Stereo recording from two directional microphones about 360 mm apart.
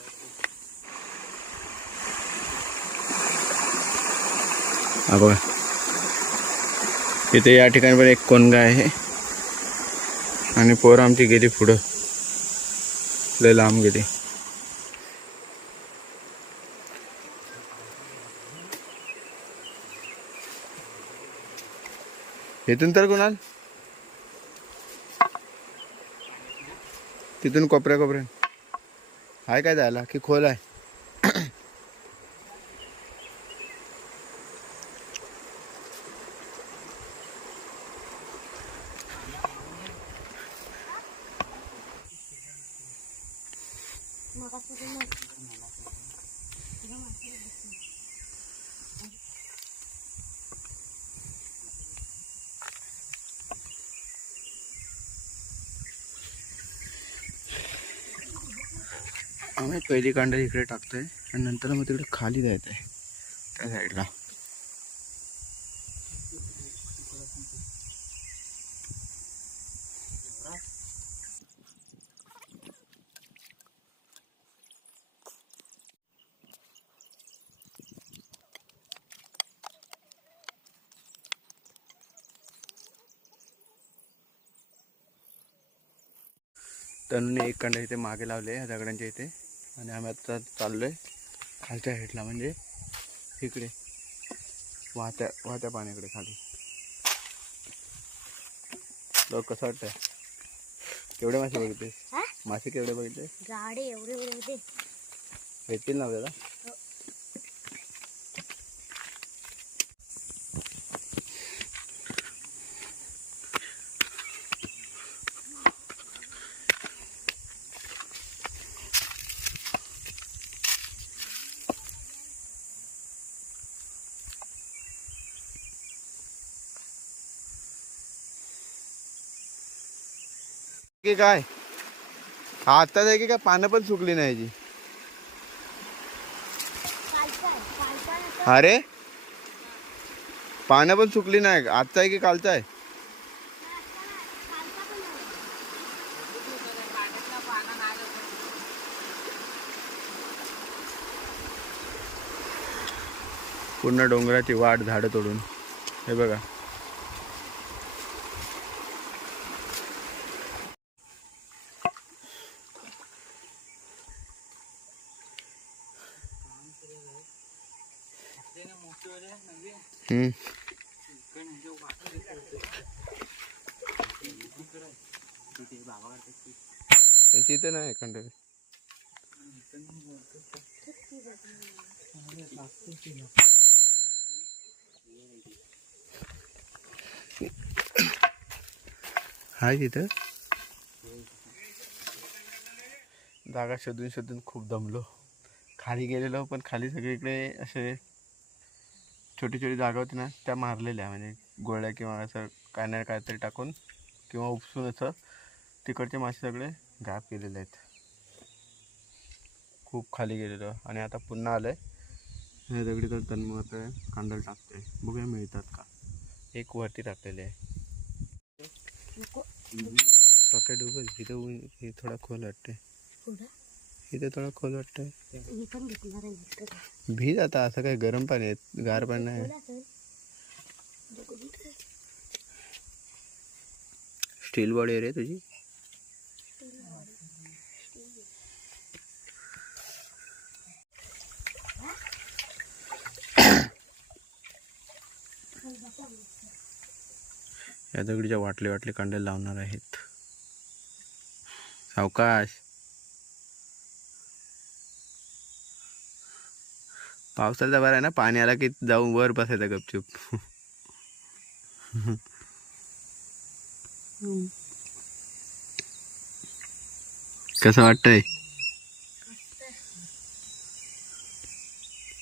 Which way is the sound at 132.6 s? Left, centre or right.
Centre.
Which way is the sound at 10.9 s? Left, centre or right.
Centre.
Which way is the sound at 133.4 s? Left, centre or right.
Right.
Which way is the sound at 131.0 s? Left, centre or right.
Centre.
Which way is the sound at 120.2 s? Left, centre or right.
Centre.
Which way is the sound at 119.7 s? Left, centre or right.
Left.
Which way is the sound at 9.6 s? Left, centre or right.
Centre.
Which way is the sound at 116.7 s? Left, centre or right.
Centre.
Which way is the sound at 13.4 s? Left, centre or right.
Centre.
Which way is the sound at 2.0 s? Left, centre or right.
Centre.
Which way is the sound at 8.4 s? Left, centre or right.
Centre.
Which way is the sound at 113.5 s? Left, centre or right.
Centre.